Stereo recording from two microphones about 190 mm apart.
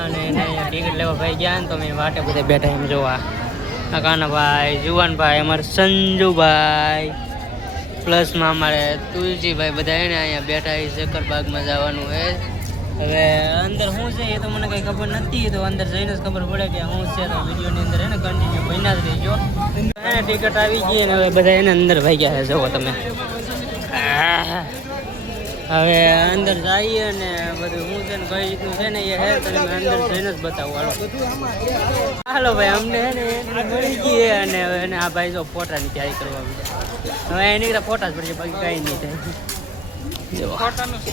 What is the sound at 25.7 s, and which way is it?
Speech, 35° right (ahead or behind).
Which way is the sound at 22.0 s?
40° right (ahead or behind).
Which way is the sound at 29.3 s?
45° left (ahead or behind).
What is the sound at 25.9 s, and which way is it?
Music, 50° right (ahead or behind).